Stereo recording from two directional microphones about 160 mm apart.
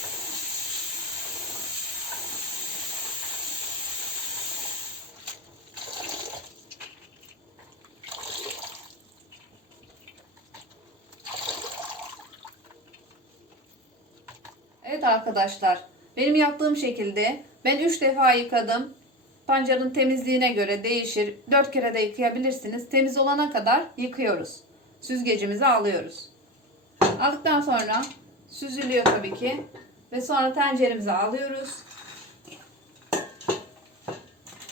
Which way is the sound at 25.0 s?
80° right.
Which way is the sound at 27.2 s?
90° right.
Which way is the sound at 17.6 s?
70° right (ahead or behind).